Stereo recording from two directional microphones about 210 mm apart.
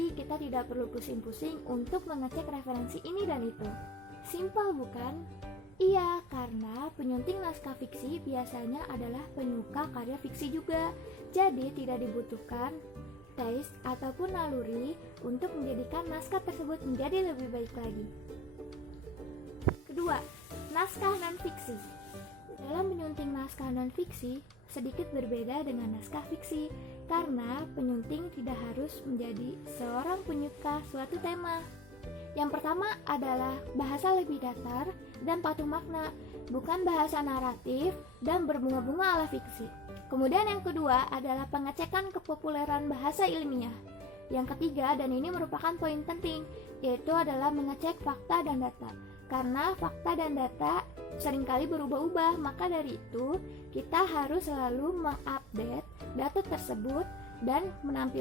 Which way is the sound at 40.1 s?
20° left (ahead or behind).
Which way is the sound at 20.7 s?
20° left (ahead or behind).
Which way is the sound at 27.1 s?
15° left (ahead or behind).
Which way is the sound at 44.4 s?
15° left (ahead or behind).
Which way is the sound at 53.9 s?
15° left (ahead or behind).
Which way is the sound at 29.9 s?
20° left (ahead or behind).